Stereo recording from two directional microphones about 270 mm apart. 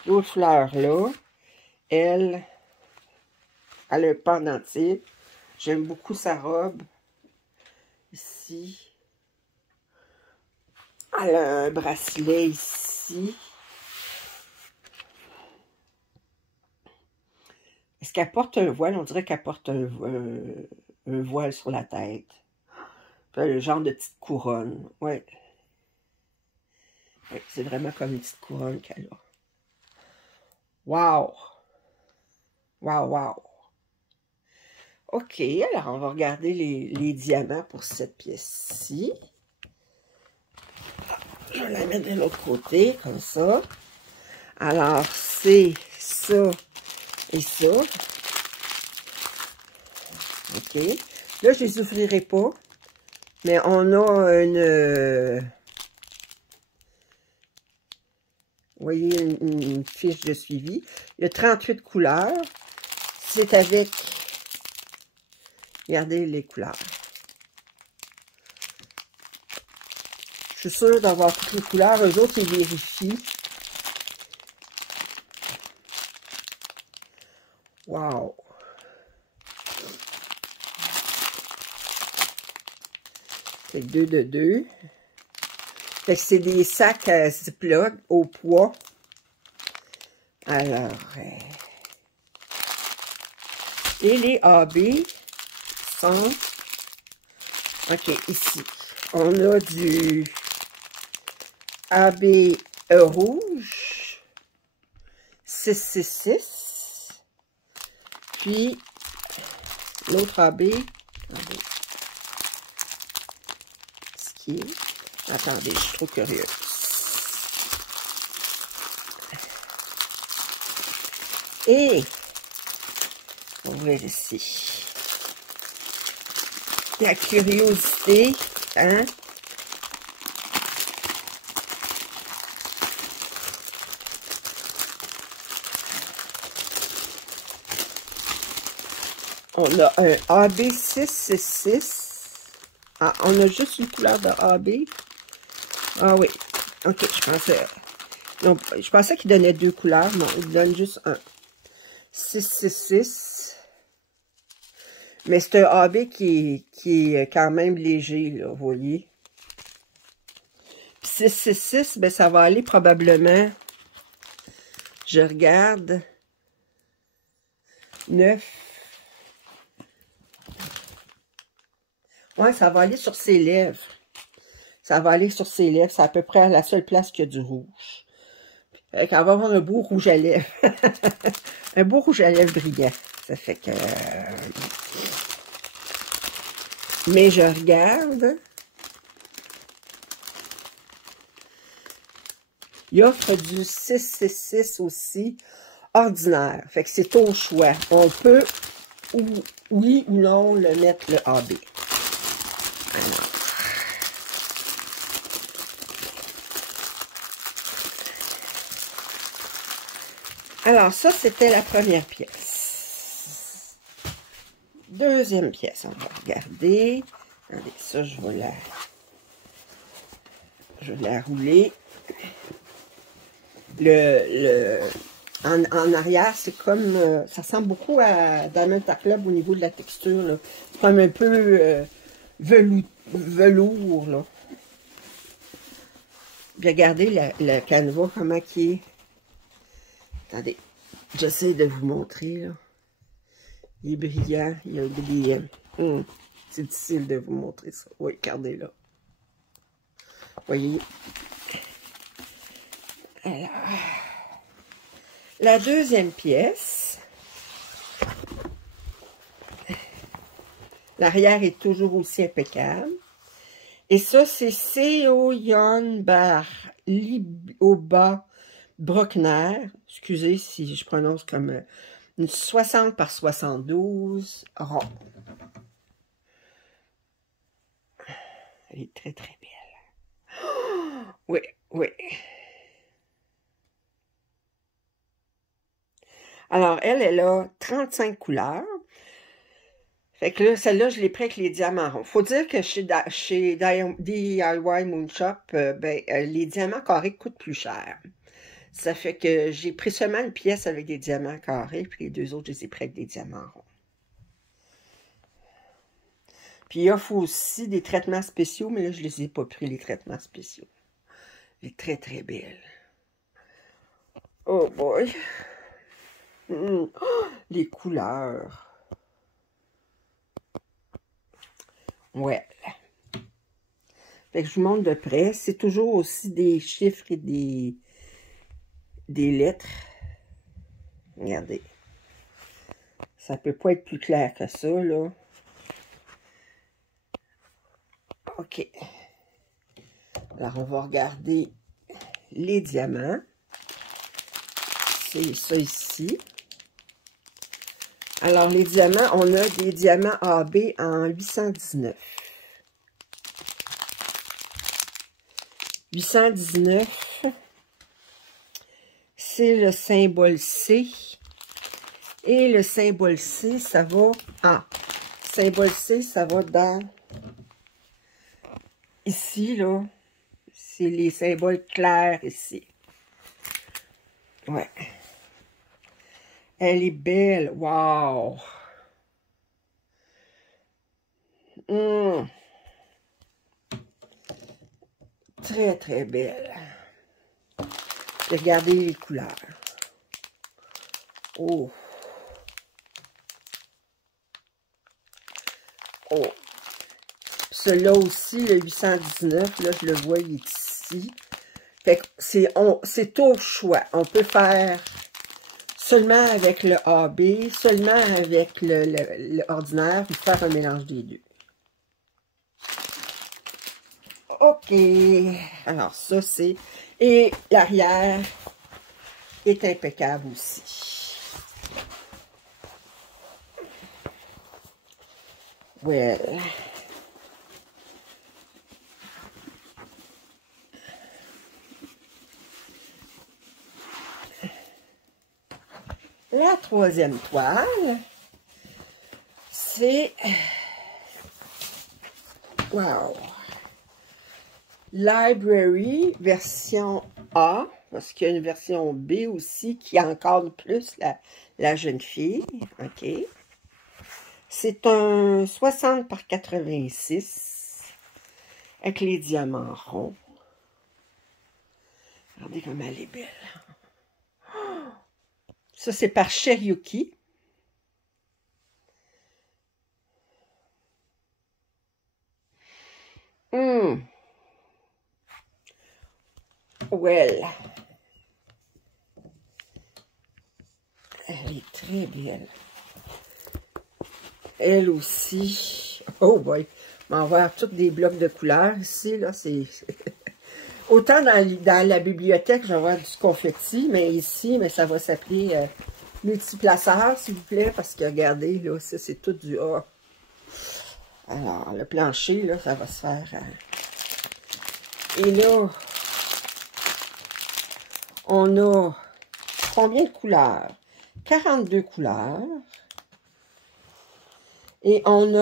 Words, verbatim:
L'autre fleur-là, elle, elle a un pendentif. J'aime beaucoup sa robe. Ici. Elle a un bracelet ici. Est-ce qu'elle porte un voile? On dirait qu'elle porte un, un, un voile sur la tête. Le genre de petite couronne. Ouais. Ouais, c'est vraiment comme une petite couronne qu'elle a. Wow! Wow, wow! OK, alors on va regarder les, les diamants pour cette pièce-ci. Je vais la mettre de l'autre côté, comme ça. Alors, c'est ça et ça. OK. Là, je les ouvrirai pas. Mais on a une... Vous voyez, une, une fiche de suivi. Il y a trente-huit couleurs. C'est avec... Regardez les couleurs. Je suis sûre d'avoir toutes les couleurs. Eux autres, ils vérifient. Wow! C'est deux de deux. Fait que c'est des sacs à Ziploc au poids. Alors, euh, et les A B sont... OK, ici. On a du A B rouge, six six six. Puis, l'autre A B... Attendez. Ce qui est... Attendez, je suis trop curieuse. Et, on va ici. La curiosité, hein? On a un A B six six six. Ah, on a juste une couleur de A B. Ah oui. OK, je pensais... Non, je pensais qu'il donnait deux couleurs. Non, il donne juste un. six six six. Mais c'est un A B qui est, qui est quand même léger, là, vous voyez. Puis six six six, ben ça va aller probablement... Je regarde... neuf. Ouais, ça va aller sur ses lèvres. Ça va aller sur ses lèvres. C'est à peu près la seule place qu'il y a du rouge. Fait qu'on va avoir un beau rouge à lèvres. Un beau rouge à lèvres brillant. Ça fait que... Mais je regarde. Il offre du six six six aussi, ordinaire. Fait que c'est au choix. On peut, ou, oui ou non, le mettre le A B. Alors. Alors, ça, c'était la première pièce. Deuxième pièce, on va regarder. Attendez, ça, je vais la... Je vais la rouler. Le... le en, en arrière, c'est comme... Euh, ça ressemble beaucoup à Diamond Art Club au niveau de la texture, là. C'est comme un peu euh, velou, velours, là. Puis regardez la, le canevas, comment qui est... Attendez, j'essaie de vous montrer, là. Il est brillant, il y a des... Hum, c'est difficile de vous montrer ça. Oui, regardez là. Voyez. Alors, la deuxième pièce. L'arrière est toujours aussi impeccable. Et ça, c'est Seo Yeon Bar Lioba Bruckner. Excusez si je prononce comme une soixante par soixante-douze rond. Elle est très très belle. Oh, oui, oui. Alors, elle, elle a trente-cinq couleurs. Fait que là, celle-là, je l'ai pris avec les diamants ronds. Faut dire que chez, chez D I Y Moonshop, euh, ben, euh, les diamants carrés coûtent plus cher. Ça fait que j'ai pris seulement une pièce avec des diamants carrés, puis les deux autres, je les ai pris avec des diamants ronds. Puis il offre aussi des traitements spéciaux, mais là, je ne les ai pas pris, les traitements spéciaux. Elle est très, très belle. Oh boy! Mmh. Oh, les couleurs! Ouais. Fait que je vous montre de près. C'est toujours aussi des chiffres et des, des lettres. Regardez. Ça ne peut pas être plus clair que ça, là. OK. Alors, on va regarder les diamants. C'est ça ici. Alors, les diamants, on a des diamants A B en huit cent dix-neuf. huit cent dix-neuf, c'est le symbole C. Et le symbole C, ça va... Ah, symbole C, ça va dans... Ici, là, c'est les symboles clairs ici. Ouais. Elle est belle. Wow! Mmh. Très, très belle. Regardez les couleurs. Oh! Oh! Celui-là aussi, le huit cent dix-neuf, là, je le vois, il est ici. Fait que c'est au choix. On peut faire seulement avec le A B, seulement avec le, le, le ordinaire, puis faire un mélange des deux. OK. Alors, ça, c'est... Et l'arrière est impeccable aussi. Well... La troisième toile, c'est, wow, Library version A, parce qu'il y a une version B aussi qui encadre plus la, la jeune fille, OK. C'est un soixante par quatre-vingt-six avec les diamants ronds. Regardez comme elle est belle. Ça, c'est par Cherokee. Hum. Well. Elle est très belle. Elle aussi. Oh boy. On va voir tous des blocs de couleurs ici, là. C'est... Autant dans, dans la bibliothèque, je vais avoir du confetti, mais ici, mais ça va s'appeler euh, multiplaceur, s'il vous plaît, parce que regardez, là, ça, c'est tout du A. Alors, le plancher, là, ça va se faire... Euh... Et là, on a combien de couleurs? quarante-deux couleurs. Et on a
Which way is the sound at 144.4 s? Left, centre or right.
Right.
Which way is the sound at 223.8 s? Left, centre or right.
Right.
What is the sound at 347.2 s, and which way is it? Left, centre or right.
Crumpling, left.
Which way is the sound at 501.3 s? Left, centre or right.
Centre.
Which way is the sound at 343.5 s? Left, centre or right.
Left.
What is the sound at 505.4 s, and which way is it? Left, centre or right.
Speech, right.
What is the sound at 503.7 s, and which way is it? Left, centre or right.
Crumpling, left.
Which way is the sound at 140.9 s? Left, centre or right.
Centre.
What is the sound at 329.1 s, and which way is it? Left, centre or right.
Speech, left.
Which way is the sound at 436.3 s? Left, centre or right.
Right.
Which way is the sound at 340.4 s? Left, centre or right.
Centre.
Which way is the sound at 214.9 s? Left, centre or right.
Right.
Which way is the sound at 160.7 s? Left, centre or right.
Right.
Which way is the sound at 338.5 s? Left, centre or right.
Centre.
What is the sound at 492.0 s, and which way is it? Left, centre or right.
Speech, centre.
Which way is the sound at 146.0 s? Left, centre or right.
Right.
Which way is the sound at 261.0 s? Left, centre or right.
Right.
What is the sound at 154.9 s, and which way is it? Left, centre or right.
Speech, centre.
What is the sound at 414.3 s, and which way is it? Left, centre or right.
Speech, right.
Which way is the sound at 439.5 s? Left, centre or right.
Right.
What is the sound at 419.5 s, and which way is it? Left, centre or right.
Speech, centre.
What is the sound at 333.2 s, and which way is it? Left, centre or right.
Speech, centre.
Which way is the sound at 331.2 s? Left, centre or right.
Left.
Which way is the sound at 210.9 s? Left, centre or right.
Right.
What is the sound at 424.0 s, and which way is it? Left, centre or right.
Walk, right.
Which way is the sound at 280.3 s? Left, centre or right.
Centre.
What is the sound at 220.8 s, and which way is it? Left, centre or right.
Speech, right.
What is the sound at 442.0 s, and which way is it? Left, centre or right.
Dog, right.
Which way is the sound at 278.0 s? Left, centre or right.
Centre.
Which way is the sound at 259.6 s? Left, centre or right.
Right.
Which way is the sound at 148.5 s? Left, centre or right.
Right.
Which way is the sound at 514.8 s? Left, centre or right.
Centre.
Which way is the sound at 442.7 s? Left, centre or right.
Centre.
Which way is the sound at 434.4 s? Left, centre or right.
Right.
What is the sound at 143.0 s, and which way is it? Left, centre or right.
Speech, right.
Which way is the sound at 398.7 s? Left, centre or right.
Centre.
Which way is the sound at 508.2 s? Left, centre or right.
Centre.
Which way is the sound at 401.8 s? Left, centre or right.
Centre.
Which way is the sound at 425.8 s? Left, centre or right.
Right.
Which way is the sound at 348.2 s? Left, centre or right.
Right.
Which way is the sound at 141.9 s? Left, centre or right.
Centre.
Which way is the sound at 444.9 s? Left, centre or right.
Centre.